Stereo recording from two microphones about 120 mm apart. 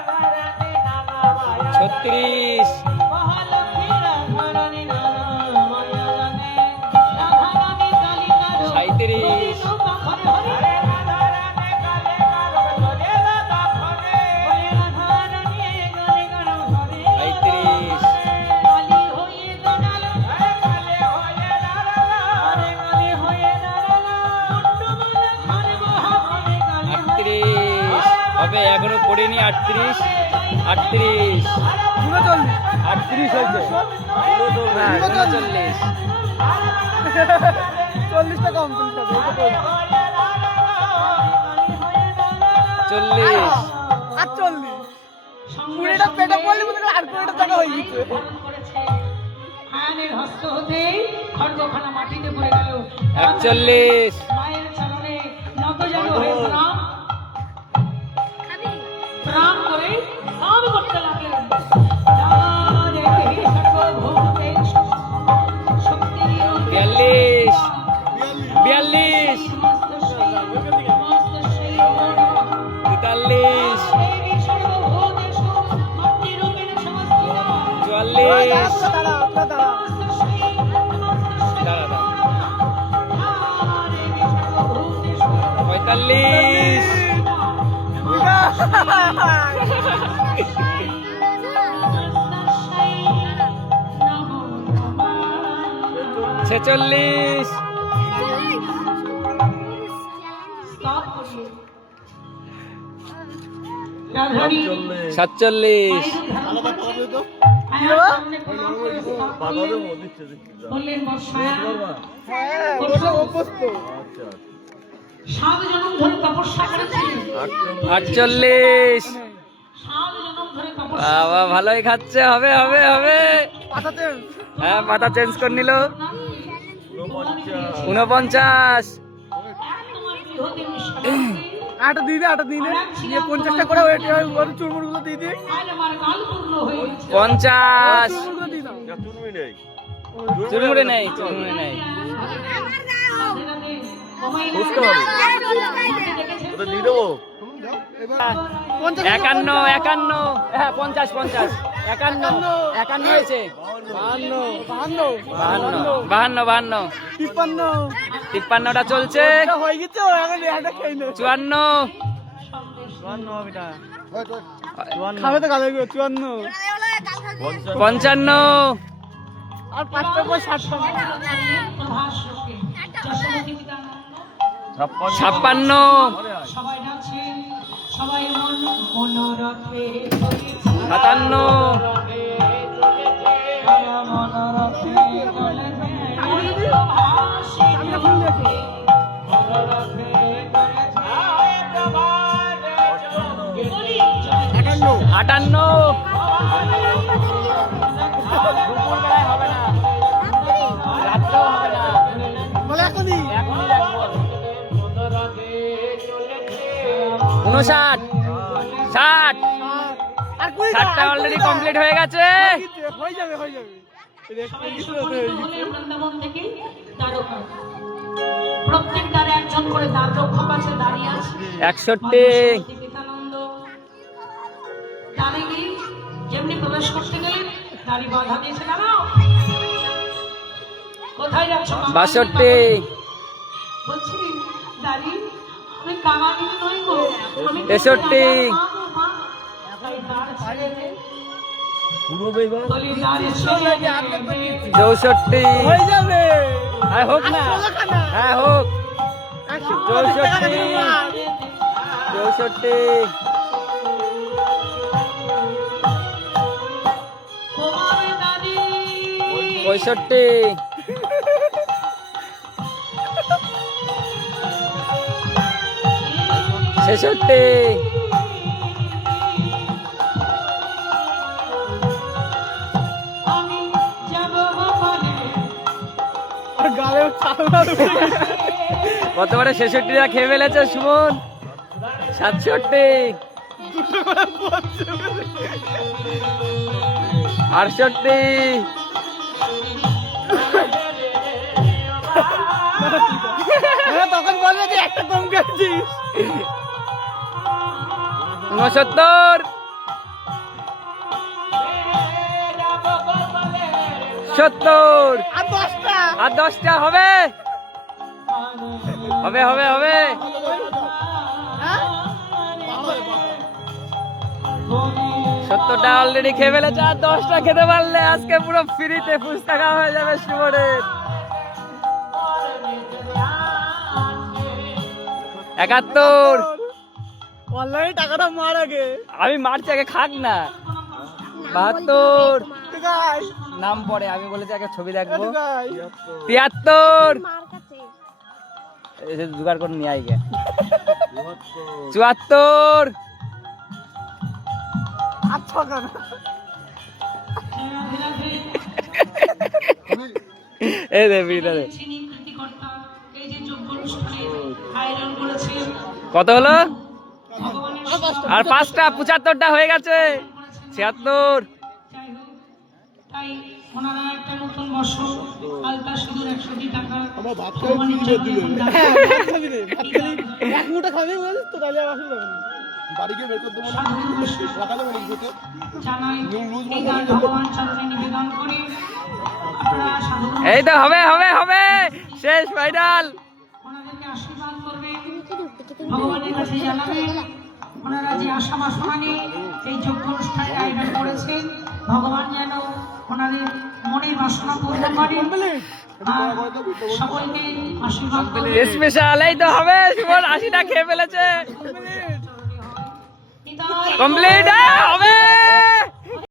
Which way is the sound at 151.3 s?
25° right (ahead or behind).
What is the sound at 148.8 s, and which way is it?
A man's voice, centre (ahead or behind).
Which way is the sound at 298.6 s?
15° right (ahead or behind).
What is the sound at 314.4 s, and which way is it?
Music, 60° right (ahead or behind).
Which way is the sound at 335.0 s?
35° right (ahead or behind).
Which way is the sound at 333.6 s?
35° left (ahead or behind).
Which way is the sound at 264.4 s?
30° right (ahead or behind).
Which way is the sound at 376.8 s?
55° right (ahead or behind).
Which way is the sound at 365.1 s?
60° right (ahead or behind).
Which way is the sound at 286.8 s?
60° right (ahead or behind).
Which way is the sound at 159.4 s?
15° right (ahead or behind).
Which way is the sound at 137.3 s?
25° right (ahead or behind).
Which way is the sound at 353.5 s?
50° right (ahead or behind).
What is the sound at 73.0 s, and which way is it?
Music, 75° right (ahead or behind).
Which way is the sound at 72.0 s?
40° right (ahead or behind).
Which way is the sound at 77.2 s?
45° right (ahead or behind).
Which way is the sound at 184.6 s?
65° right (ahead or behind).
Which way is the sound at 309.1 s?
15° right (ahead or behind).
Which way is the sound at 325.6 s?
Centre (ahead or behind).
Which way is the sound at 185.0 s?
50° right (ahead or behind).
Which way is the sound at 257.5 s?
35° right (ahead or behind).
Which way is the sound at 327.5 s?
15° right (ahead or behind).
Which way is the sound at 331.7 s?
40° left (ahead or behind).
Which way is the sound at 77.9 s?
70° right (ahead or behind).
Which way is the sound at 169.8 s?
15° right (ahead or behind).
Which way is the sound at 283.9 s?
Centre (ahead or behind).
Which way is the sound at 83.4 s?
45° right (ahead or behind).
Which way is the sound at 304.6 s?
15° right (ahead or behind).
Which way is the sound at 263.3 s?
45° right (ahead or behind).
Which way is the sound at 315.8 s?
Centre (ahead or behind).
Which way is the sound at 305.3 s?
10° right (ahead or behind).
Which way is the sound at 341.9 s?
5° left (ahead or behind).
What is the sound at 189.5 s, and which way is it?
Music, 70° right (ahead or behind).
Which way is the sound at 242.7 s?
45° right (ahead or behind).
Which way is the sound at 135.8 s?
55° right (ahead or behind).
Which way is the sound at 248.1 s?
25° right (ahead or behind).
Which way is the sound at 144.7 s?
10° right (ahead or behind).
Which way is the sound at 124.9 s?
15° right (ahead or behind).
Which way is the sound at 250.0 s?
15° right (ahead or behind).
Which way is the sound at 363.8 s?
55° right (ahead or behind).